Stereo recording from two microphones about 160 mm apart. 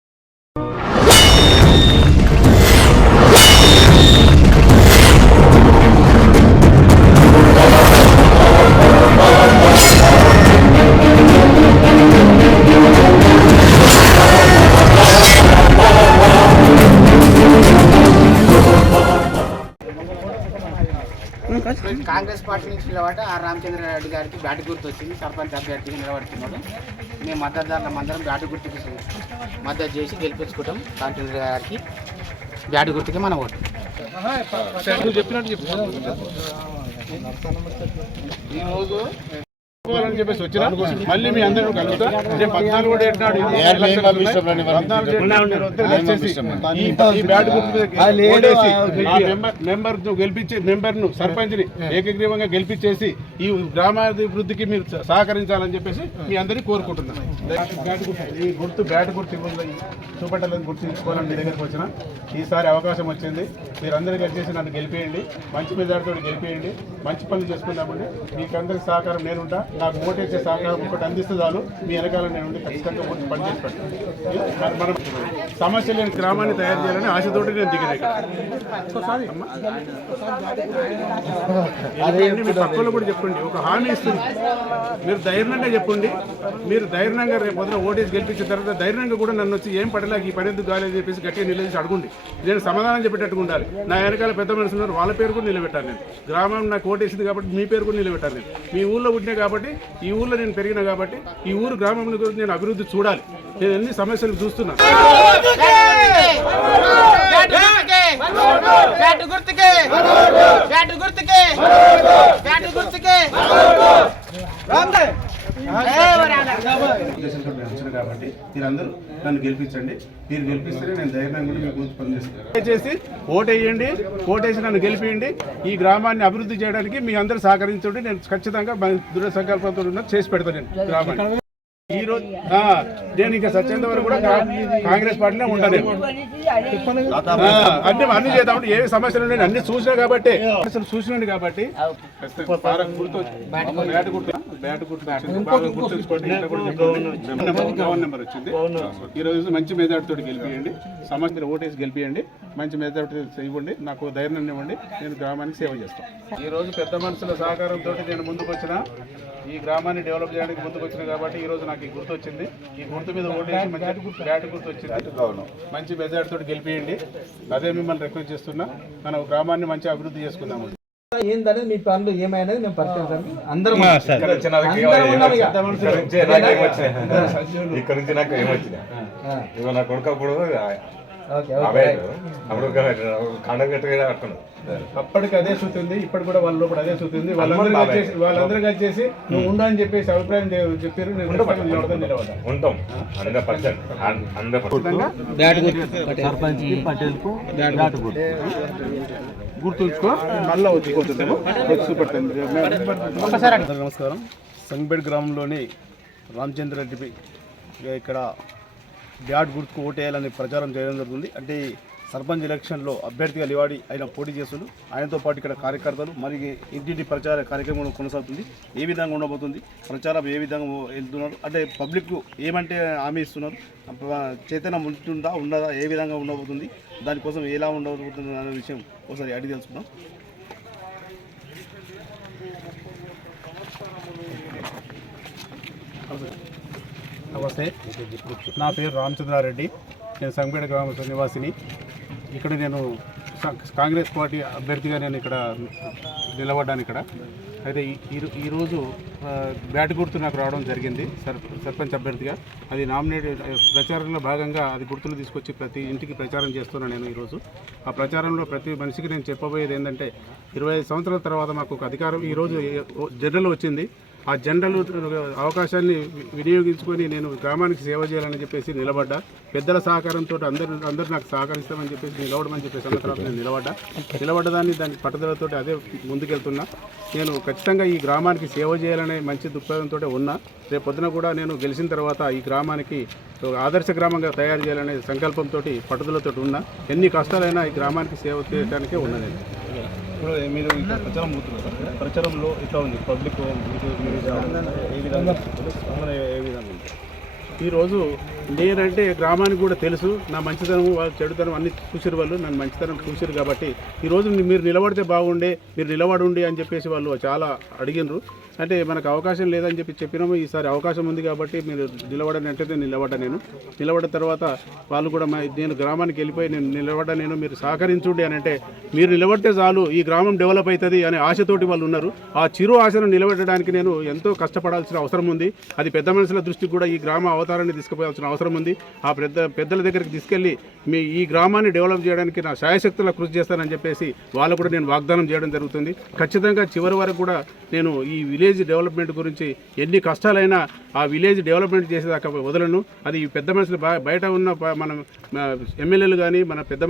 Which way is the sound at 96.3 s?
10° left (ahead or behind).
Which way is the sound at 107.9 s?
Centre (ahead or behind).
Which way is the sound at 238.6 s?
30° left (ahead or behind).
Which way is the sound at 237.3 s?
30° left (ahead or behind).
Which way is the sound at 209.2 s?
20° left (ahead or behind).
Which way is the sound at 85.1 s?
5° left (ahead or behind).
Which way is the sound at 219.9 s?
40° left (ahead or behind).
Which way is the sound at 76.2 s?
5° left (ahead or behind).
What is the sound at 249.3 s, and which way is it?
Speech, 35° left (ahead or behind).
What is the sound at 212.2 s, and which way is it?
A man's voice, 30° left (ahead or behind).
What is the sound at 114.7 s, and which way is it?
Speech, 25° left (ahead or behind).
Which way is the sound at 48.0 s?
55° left (ahead or behind).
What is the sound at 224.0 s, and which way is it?
A man's voice, 25° left (ahead or behind).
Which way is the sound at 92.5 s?
10° left (ahead or behind).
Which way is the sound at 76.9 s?
15° left (ahead or behind).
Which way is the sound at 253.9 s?
30° left (ahead or behind).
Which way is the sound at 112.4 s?
5° right (ahead or behind).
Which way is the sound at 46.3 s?
45° left (ahead or behind).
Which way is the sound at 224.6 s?
40° left (ahead or behind).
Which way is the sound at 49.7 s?
10° left (ahead or behind).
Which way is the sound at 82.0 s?
Centre (ahead or behind).